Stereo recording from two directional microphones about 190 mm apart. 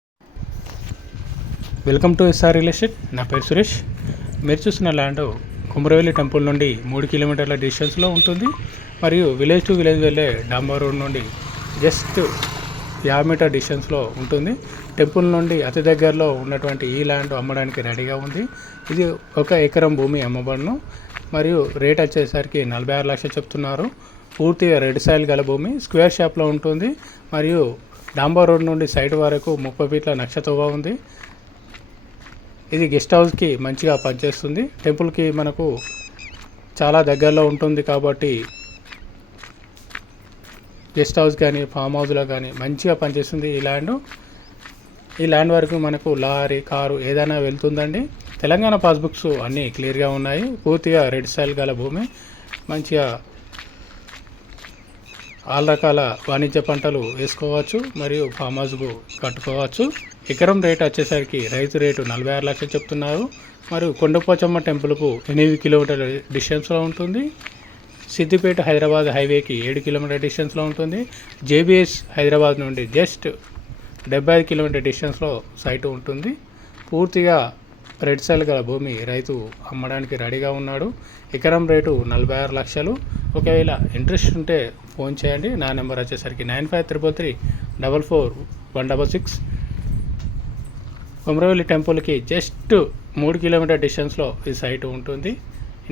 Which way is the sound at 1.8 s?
20° left (ahead or behind).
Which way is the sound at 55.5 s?
15° left (ahead or behind).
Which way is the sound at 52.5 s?
10° left (ahead or behind).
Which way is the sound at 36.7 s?
15° left (ahead or behind).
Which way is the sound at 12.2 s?
20° right (ahead or behind).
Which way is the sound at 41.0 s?
15° left (ahead or behind).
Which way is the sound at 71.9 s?
10° left (ahead or behind).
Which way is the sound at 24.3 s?
10° left (ahead or behind).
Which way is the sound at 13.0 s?
10° left (ahead or behind).